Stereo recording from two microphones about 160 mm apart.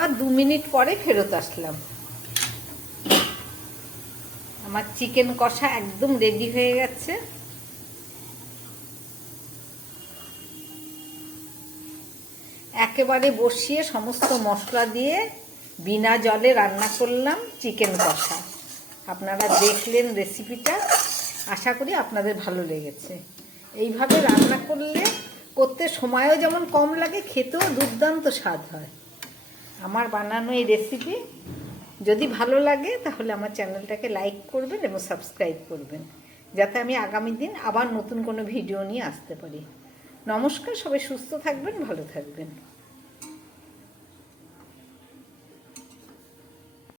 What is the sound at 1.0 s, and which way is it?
Speech, 25° right (ahead or behind).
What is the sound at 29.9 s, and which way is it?
A woman's voice, 15° right (ahead or behind).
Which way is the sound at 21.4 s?
15° right (ahead or behind).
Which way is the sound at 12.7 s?
20° right (ahead or behind).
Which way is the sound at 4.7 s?
10° right (ahead or behind).